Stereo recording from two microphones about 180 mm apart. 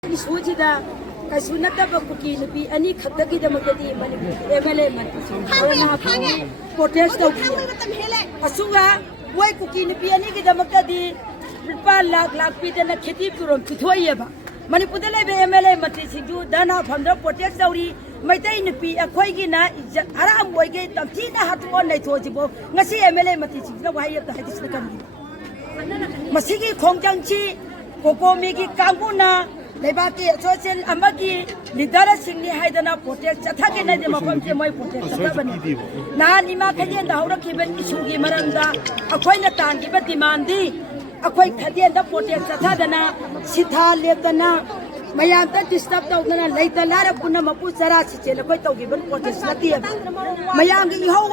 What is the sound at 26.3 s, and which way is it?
A woman's voice, 15° left (ahead or behind).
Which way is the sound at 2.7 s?
25° left (ahead or behind).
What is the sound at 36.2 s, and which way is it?
Speech, 10° left (ahead or behind).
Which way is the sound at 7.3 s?
15° left (ahead or behind).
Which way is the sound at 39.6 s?
10° left (ahead or behind).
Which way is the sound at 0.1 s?
25° left (ahead or behind).